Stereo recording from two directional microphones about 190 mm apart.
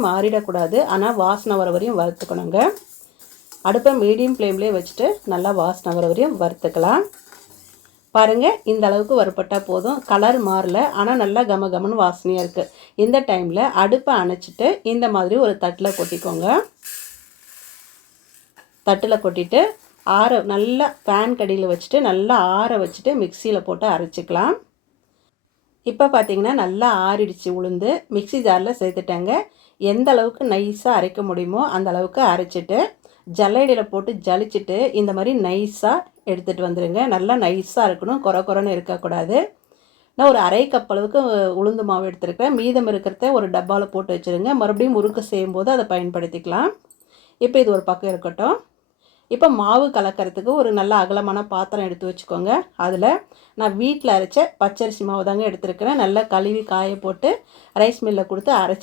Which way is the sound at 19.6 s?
30° right (ahead or behind).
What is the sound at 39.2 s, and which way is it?
Speech, 30° right (ahead or behind).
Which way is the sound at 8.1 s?
30° right (ahead or behind).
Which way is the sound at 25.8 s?
30° right (ahead or behind).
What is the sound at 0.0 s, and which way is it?
Speech, 30° right (ahead or behind).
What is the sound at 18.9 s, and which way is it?
Speech, 30° right (ahead or behind).